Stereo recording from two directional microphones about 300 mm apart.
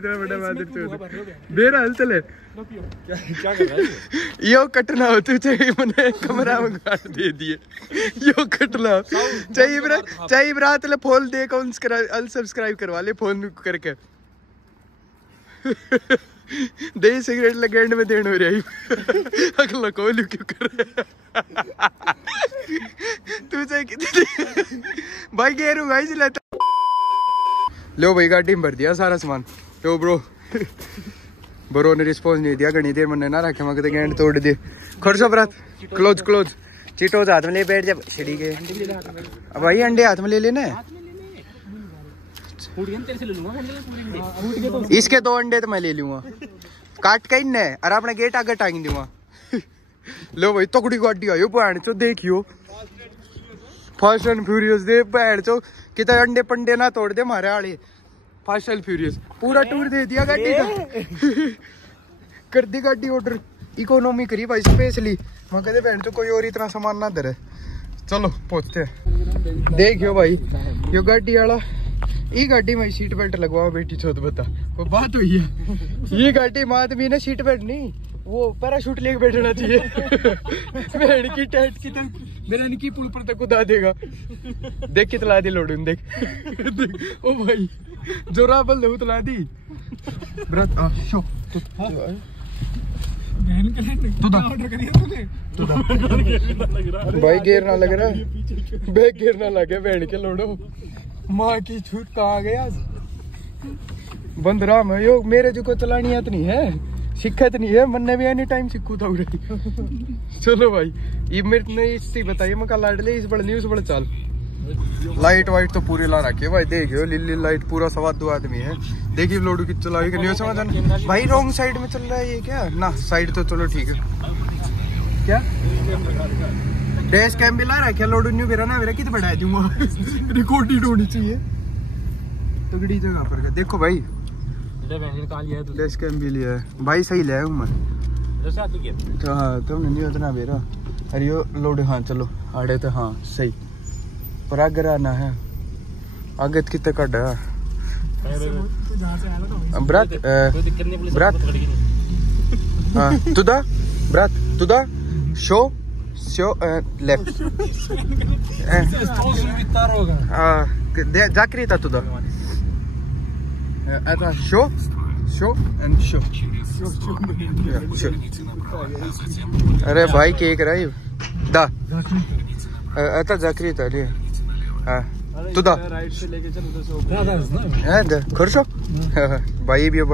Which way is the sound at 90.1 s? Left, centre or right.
Centre.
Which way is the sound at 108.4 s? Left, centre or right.
Centre.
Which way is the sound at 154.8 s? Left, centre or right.
Centre.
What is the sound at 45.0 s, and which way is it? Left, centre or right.
Speech, centre.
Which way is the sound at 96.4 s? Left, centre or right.
Centre.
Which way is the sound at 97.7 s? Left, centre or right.
Right.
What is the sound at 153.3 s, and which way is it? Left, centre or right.
Speech, centre.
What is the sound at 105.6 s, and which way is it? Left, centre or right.
Speech, centre.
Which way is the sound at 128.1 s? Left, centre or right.
Centre.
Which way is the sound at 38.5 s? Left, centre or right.
Right.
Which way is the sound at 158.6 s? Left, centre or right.
Centre.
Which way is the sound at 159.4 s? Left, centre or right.
Right.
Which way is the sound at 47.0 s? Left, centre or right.
Centre.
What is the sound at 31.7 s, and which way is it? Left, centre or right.
Speech, centre.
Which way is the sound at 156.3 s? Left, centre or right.
Centre.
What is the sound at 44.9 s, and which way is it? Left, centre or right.
Speech, centre.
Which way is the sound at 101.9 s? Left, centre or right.
Left.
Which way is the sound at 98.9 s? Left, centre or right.
Centre.